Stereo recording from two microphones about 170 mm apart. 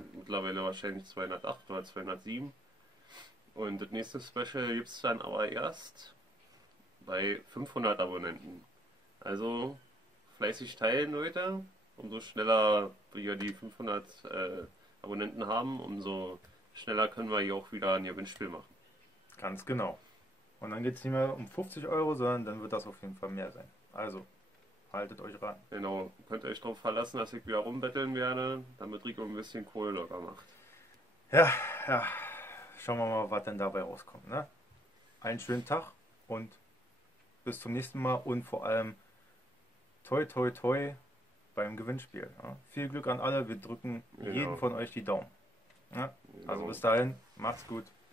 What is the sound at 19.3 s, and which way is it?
Speech, 15° left (ahead or behind).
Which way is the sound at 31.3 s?
15° left (ahead or behind).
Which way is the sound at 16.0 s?
25° right (ahead or behind).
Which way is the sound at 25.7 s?
20° right (ahead or behind).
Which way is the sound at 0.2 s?
25° right (ahead or behind).